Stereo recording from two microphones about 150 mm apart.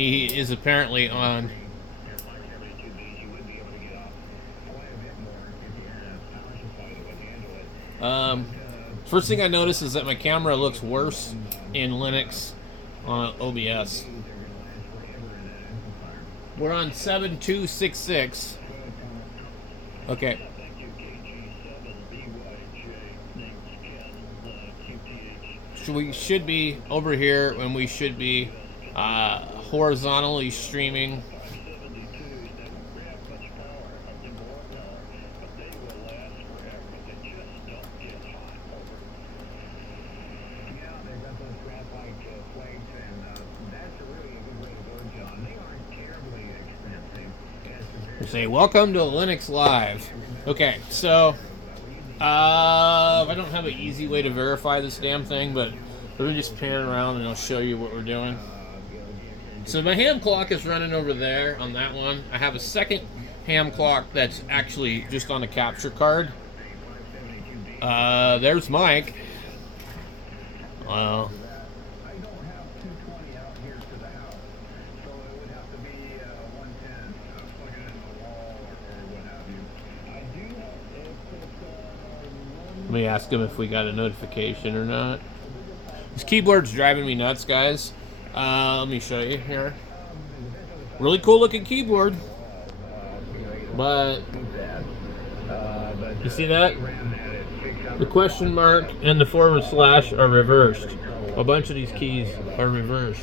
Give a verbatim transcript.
He is apparently on. Um, first thing I noticed is that my camera looks worse in Linux on O B S. We're on seven two six six. Okay. So we should be over here when we should be uh, horizontally streaming. Say welcome to Linux Live. Okay, so uh, I don't have an easy way to verify this damn thing, but let me just pan around and I'll show you what we're doing. So my ham clock is running over there on that one. I have a second ham clock that's actually just on a capture card. Uh, there's Mike. Well. Let me ask him if we got a notification or not. This keyboard's driving me nuts, guys. Uh, let me show you here. Really cool looking keyboard. But, you see that? The question mark and the forward slash are reversed. A bunch of these keys are reversed.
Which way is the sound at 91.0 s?
40° left (ahead or behind).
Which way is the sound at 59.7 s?
90° left.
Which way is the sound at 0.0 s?
55° left (ahead or behind).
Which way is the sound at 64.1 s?
90° left.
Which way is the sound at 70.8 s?
65° left (ahead or behind).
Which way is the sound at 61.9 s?
90° left.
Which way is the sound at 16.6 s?
90° left.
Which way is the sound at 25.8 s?
60° left (ahead or behind).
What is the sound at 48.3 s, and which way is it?
Speech, 60° left (ahead or behind).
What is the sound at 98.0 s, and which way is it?
Speech, 40° left (ahead or behind).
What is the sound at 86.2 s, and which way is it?
Speech, 75° left (ahead or behind).